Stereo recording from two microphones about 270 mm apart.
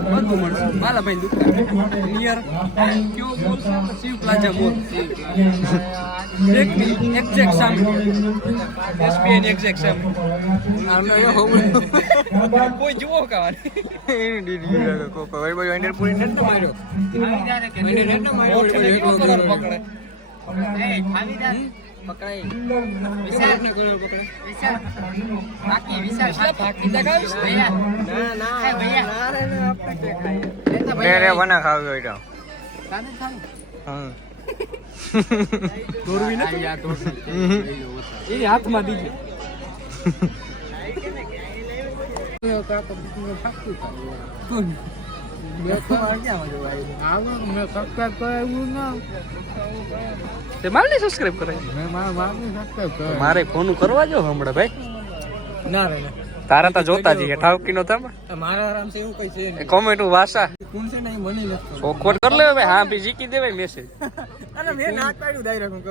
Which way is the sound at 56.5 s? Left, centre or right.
Centre.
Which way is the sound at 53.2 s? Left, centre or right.
Centre.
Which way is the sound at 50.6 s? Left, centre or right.
Centre.